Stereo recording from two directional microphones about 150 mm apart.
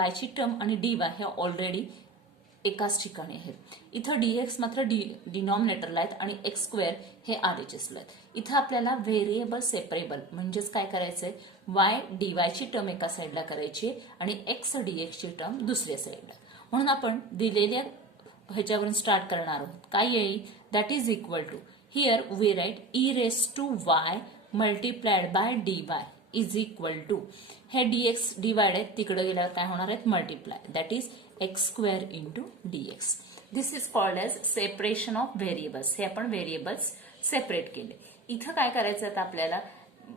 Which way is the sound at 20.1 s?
30° left (ahead or behind).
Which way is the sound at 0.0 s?
30° left (ahead or behind).